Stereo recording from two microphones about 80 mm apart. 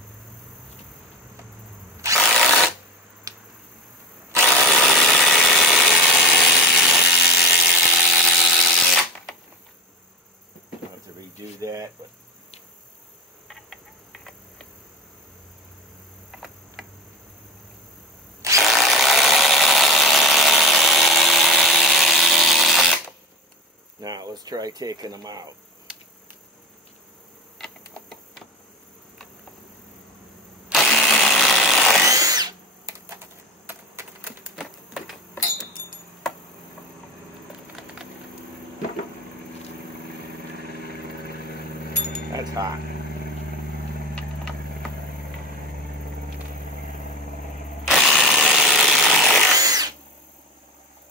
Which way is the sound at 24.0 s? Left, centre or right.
Right.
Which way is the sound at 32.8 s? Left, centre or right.
Right.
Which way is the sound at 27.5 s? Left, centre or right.
Centre.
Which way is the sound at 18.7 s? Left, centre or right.
Centre.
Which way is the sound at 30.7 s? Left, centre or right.
Centre.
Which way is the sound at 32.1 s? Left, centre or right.
Right.